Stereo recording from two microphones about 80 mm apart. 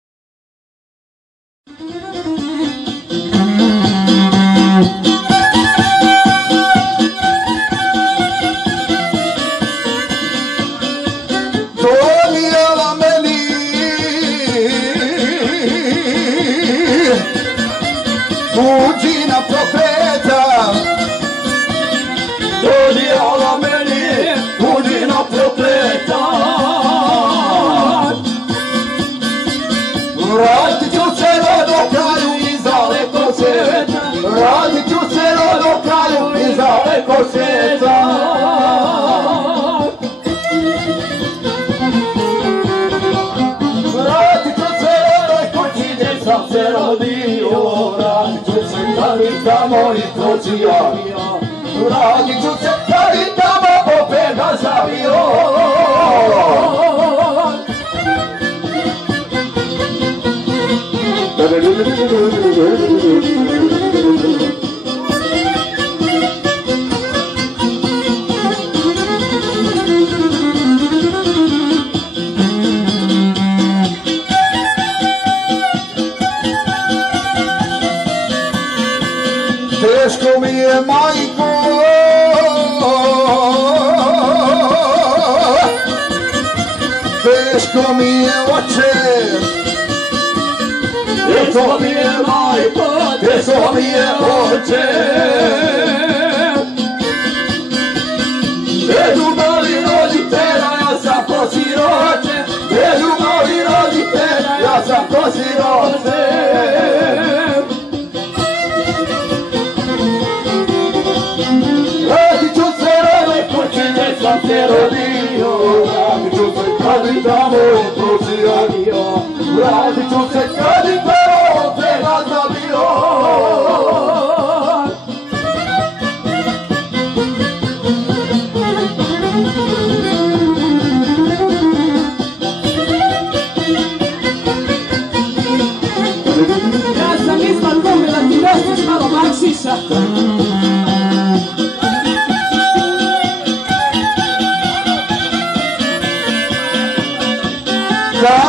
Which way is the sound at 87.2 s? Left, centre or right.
Centre.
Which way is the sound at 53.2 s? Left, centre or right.
Centre.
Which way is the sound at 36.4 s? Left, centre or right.
Centre.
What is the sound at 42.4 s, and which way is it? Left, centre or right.
Music, centre.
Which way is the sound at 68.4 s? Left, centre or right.
Centre.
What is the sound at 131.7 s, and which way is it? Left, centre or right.
Music, centre.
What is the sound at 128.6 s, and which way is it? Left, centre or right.
Music, centre.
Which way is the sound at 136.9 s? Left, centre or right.
Right.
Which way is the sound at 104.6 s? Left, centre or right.
Centre.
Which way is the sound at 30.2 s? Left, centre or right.
Centre.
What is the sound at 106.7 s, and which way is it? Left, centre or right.
Music, centre.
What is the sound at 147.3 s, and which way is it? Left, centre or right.
Music, centre.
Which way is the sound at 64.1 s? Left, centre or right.
Centre.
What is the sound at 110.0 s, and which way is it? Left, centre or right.
Music, right.